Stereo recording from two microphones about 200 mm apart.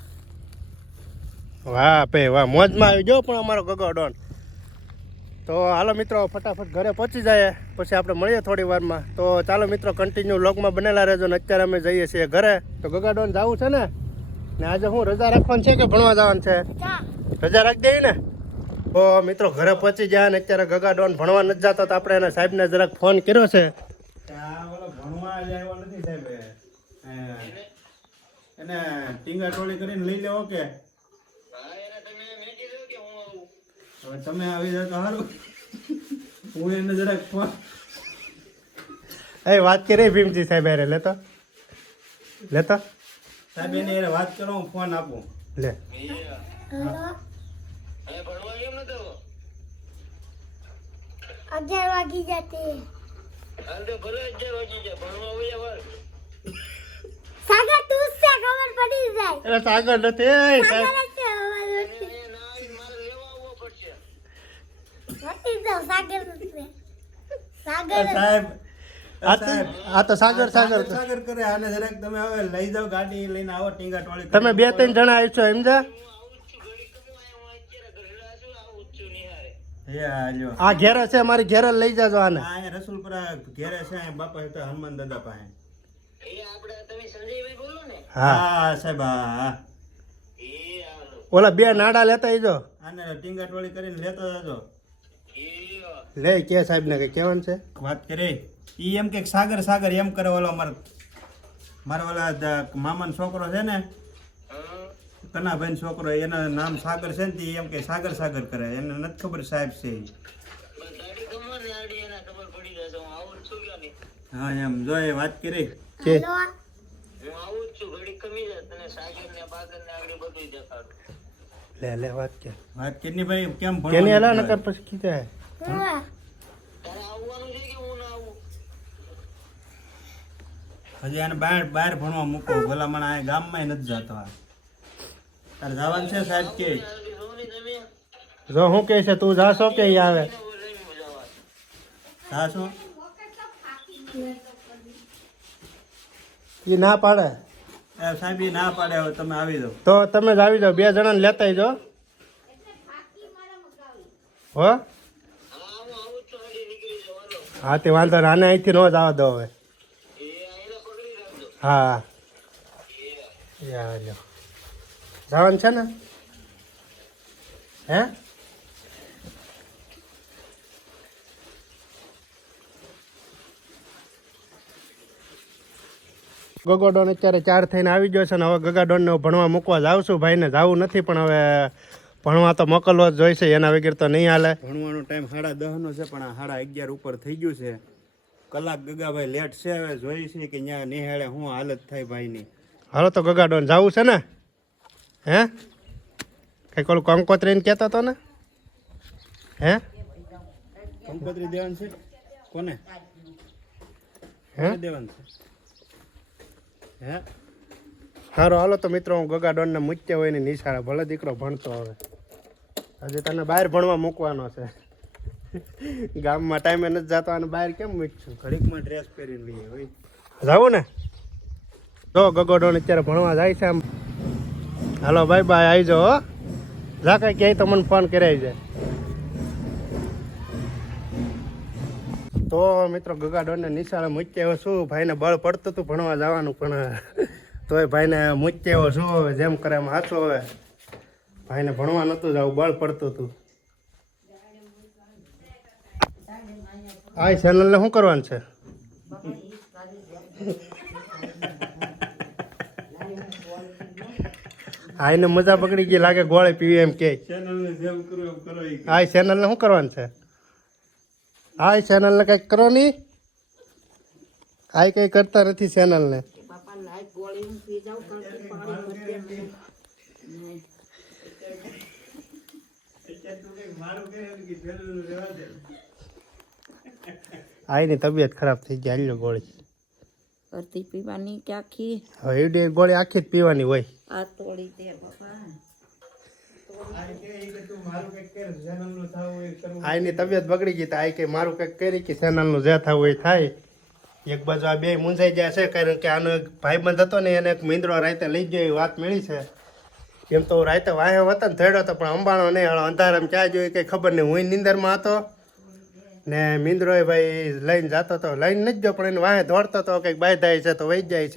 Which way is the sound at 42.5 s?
10° right (ahead or behind).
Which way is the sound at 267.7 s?
15° right (ahead or behind).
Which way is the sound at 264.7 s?
20° right (ahead or behind).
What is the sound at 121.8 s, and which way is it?
Speech, 10° right (ahead or behind).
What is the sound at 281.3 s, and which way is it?
Speech, 5° right (ahead or behind).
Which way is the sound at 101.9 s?
15° left (ahead or behind).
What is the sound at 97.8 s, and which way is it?
A man's voice, 30° left (ahead or behind).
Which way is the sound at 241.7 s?
10° left (ahead or behind).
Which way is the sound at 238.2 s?
15° left (ahead or behind).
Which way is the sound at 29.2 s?
20° left (ahead or behind).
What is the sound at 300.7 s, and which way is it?
A man's voice, centre (ahead or behind).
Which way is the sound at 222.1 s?
Centre (ahead or behind).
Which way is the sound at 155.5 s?
Centre (ahead or behind).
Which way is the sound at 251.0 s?
30° left (ahead or behind).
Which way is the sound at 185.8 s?
20° left (ahead or behind).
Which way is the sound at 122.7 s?
30° left (ahead or behind).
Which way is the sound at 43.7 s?
30° left (ahead or behind).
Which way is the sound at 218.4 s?
20° right (ahead or behind).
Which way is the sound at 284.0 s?
25° right (ahead or behind).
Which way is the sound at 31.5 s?
25° left (ahead or behind).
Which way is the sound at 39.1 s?
15° right (ahead or behind).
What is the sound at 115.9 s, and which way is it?
Speech, 5° right (ahead or behind).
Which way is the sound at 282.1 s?
15° right (ahead or behind).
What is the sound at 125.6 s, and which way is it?
Speech, 10° left (ahead or behind).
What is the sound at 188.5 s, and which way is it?
Speech, 30° left (ahead or behind).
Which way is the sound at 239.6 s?
10° left (ahead or behind).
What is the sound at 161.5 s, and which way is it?
Speech, 10° right (ahead or behind).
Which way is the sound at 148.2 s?
15° left (ahead or behind).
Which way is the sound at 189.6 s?
10° left (ahead or behind).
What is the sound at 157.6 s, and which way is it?
A man's voice, 10° right (ahead or behind).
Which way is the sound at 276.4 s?
20° right (ahead or behind).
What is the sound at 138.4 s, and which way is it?
Speech, 10° right (ahead or behind).